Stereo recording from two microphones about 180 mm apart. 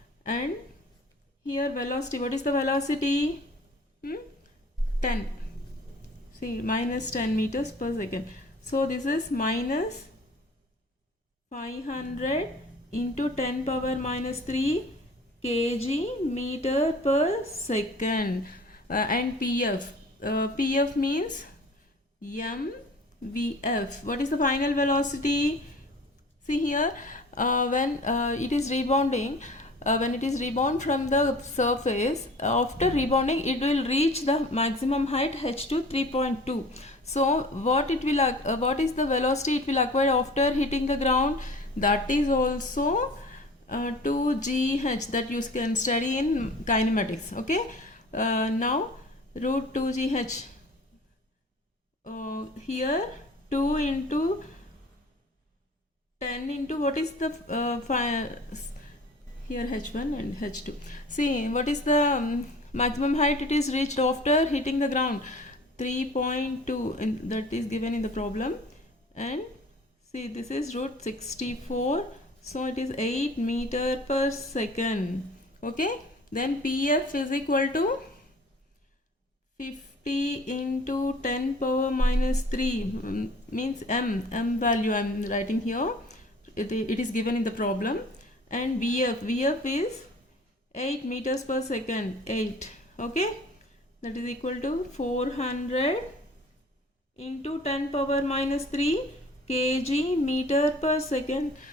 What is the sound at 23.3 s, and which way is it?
A woman's voice, 45° left (ahead or behind).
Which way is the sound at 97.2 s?
35° left (ahead or behind).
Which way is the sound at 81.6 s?
45° left (ahead or behind).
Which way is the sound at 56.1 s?
40° left (ahead or behind).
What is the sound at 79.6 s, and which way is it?
Speech, 45° left (ahead or behind).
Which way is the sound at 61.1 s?
45° left (ahead or behind).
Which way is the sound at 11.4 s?
45° left (ahead or behind).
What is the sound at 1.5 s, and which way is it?
A woman's voice, 50° left (ahead or behind).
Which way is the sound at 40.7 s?
40° left (ahead or behind).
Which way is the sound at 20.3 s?
50° left (ahead or behind).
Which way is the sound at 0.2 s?
45° left (ahead or behind).